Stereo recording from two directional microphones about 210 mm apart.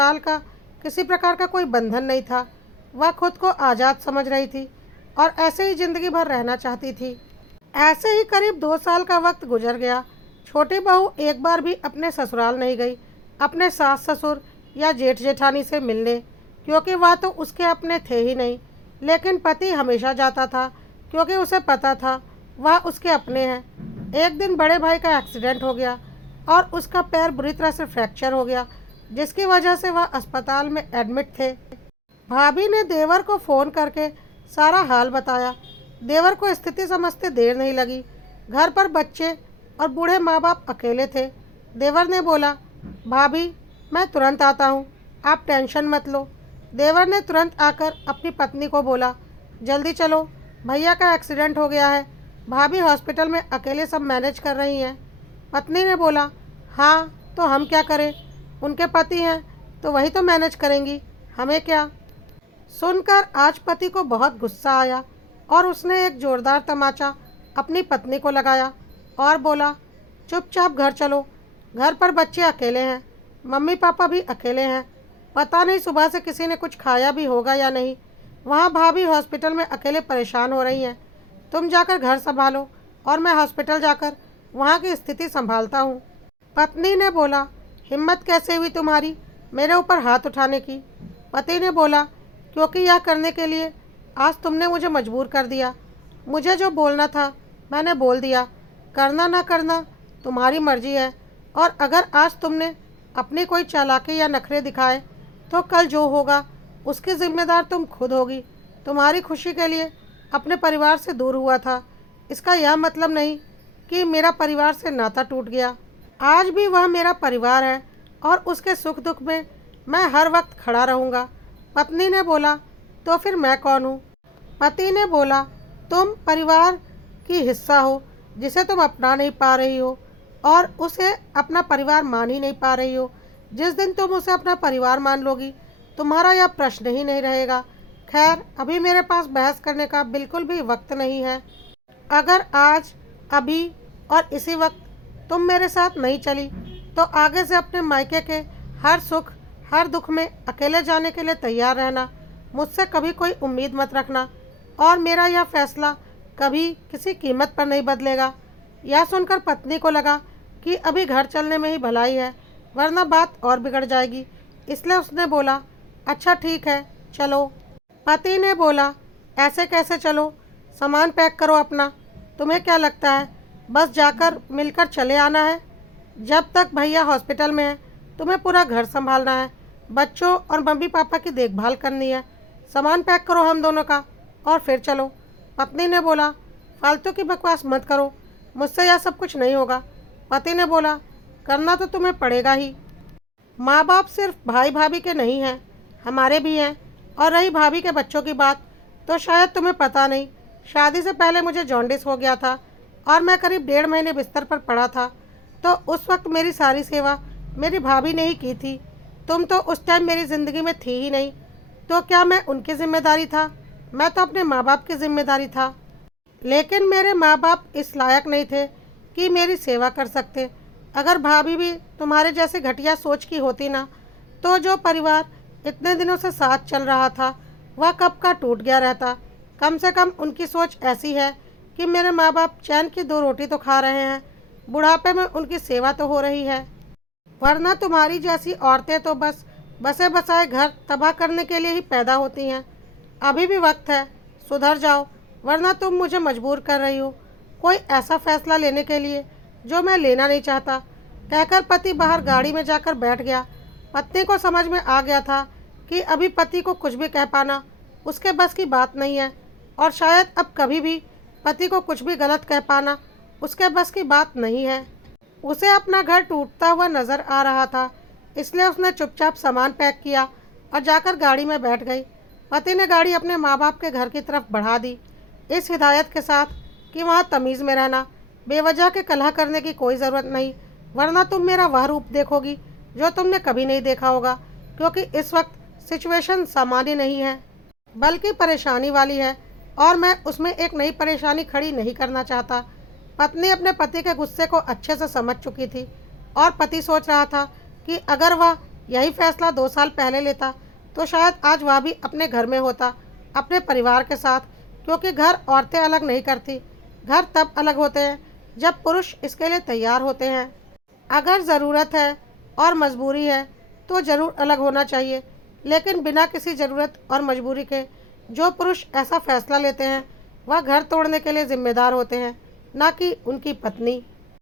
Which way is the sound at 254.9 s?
15° left (ahead or behind).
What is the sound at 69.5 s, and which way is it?
A woman's voice, 15° left (ahead or behind).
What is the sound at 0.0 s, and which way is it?
Speech, 15° left (ahead or behind).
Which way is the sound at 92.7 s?
15° left (ahead or behind).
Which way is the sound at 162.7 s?
15° left (ahead or behind).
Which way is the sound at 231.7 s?
15° left (ahead or behind).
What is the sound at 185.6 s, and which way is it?
A woman's voice, 10° left (ahead or behind).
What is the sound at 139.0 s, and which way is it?
Speech, 15° left (ahead or behind).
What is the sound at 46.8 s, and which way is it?
A woman's voice, 15° left (ahead or behind).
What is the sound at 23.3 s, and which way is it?
A woman's voice, 10° left (ahead or behind).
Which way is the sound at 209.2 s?
10° left (ahead or behind).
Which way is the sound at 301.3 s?
15° left (ahead or behind).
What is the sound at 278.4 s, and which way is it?
A woman's voice, 15° left (ahead or behind).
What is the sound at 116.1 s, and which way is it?
A woman's voice, 15° left (ahead or behind).